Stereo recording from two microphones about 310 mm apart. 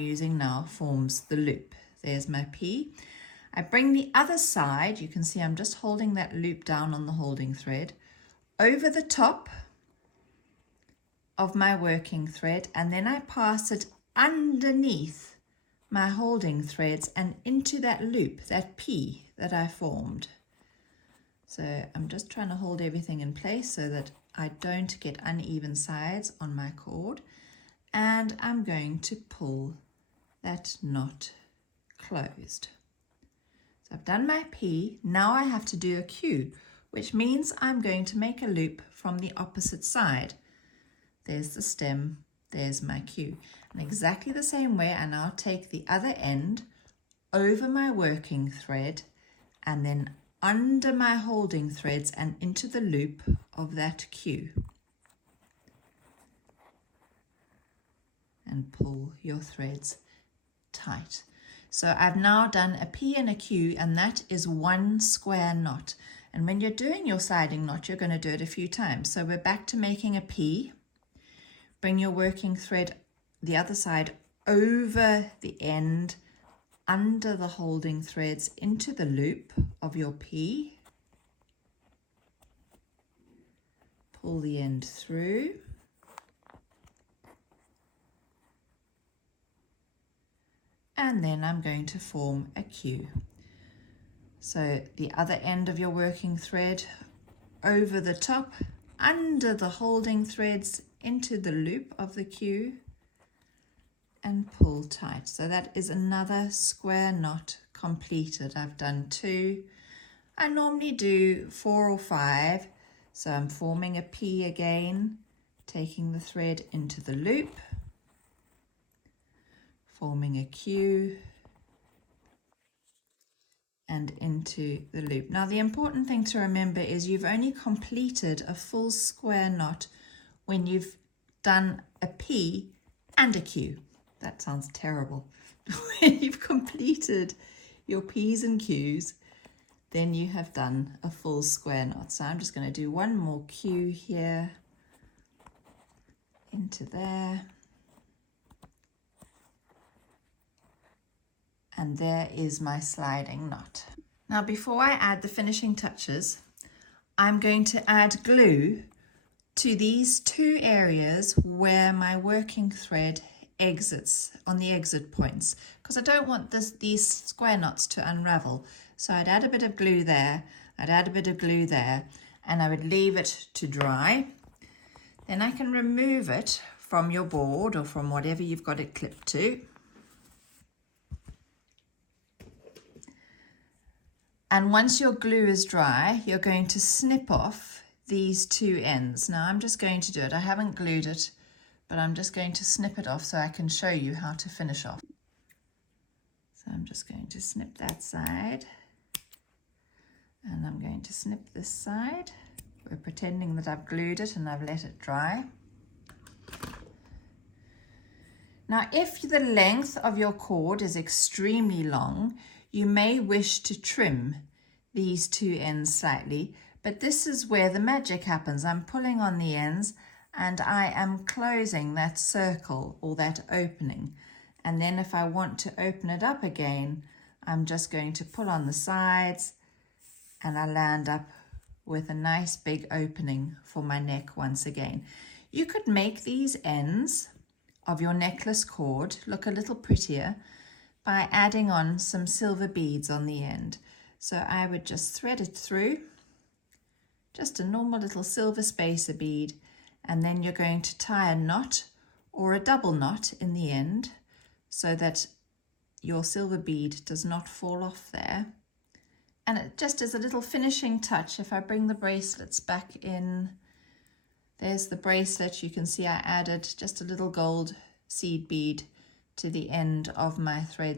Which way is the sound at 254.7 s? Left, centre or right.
Centre.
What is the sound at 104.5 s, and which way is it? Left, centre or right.
Speech, centre.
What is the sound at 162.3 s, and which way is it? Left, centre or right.
A woman's voice, centre.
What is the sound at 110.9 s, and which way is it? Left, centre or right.
Speech, centre.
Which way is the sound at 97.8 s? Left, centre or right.
Centre.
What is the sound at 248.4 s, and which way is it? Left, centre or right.
Speech, centre.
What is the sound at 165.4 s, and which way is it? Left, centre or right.
A woman's voice, centre.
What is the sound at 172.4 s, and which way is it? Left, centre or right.
Speech, centre.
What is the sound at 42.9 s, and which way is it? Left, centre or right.
Speech, left.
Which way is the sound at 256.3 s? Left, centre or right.
Centre.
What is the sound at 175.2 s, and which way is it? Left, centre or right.
Speech, centre.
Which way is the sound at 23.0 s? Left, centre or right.
Left.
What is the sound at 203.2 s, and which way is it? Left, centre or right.
A woman's voice, centre.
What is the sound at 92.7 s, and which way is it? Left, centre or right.
Speech, left.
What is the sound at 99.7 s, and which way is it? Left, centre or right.
Speech, centre.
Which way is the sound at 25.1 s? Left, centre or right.
Left.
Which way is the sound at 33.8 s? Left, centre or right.
Centre.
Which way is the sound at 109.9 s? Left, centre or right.
Centre.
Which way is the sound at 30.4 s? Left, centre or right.
Centre.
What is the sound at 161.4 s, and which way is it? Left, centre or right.
Music, centre.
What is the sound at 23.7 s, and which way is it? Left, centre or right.
Speech, centre.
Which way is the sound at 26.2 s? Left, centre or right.
Centre.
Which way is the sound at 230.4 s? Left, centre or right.
Centre.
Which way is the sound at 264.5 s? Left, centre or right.
Centre.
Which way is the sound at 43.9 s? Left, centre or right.
Centre.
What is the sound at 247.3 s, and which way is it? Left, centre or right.
Speech, centre.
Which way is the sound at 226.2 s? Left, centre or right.
Centre.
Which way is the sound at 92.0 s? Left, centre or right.
Centre.